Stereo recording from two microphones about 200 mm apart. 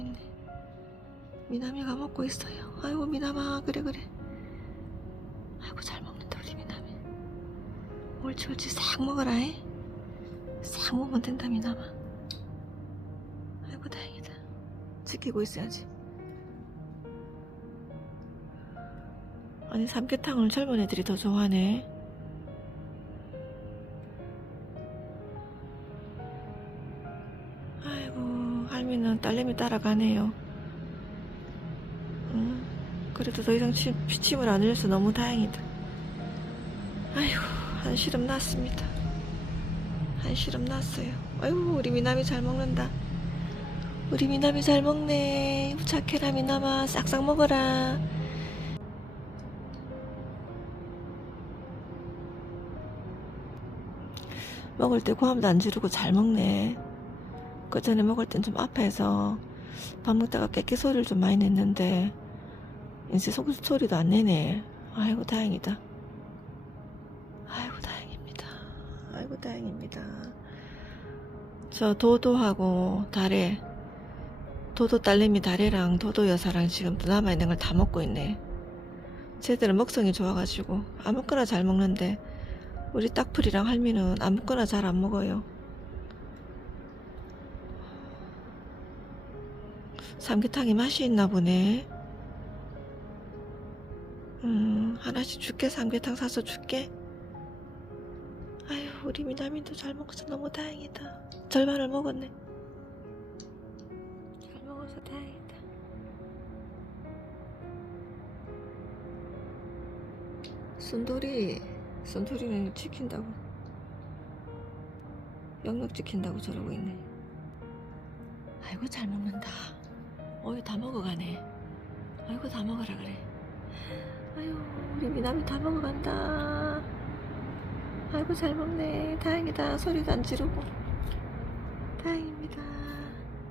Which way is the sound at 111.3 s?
5° left (ahead or behind).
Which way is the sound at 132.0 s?
10° right (ahead or behind).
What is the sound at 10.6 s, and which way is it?
A woman's voice, 5° right (ahead or behind).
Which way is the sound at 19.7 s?
10° right (ahead or behind).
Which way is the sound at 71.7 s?
5° right (ahead or behind).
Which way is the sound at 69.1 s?
10° right (ahead or behind).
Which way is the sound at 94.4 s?
Centre (ahead or behind).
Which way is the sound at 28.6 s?
10° right (ahead or behind).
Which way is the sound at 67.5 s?
15° left (ahead or behind).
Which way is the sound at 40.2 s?
Centre (ahead or behind).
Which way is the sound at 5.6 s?
5° right (ahead or behind).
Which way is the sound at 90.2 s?
Centre (ahead or behind).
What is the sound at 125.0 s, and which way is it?
A woman's voice, 10° right (ahead or behind).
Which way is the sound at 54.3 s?
10° left (ahead or behind).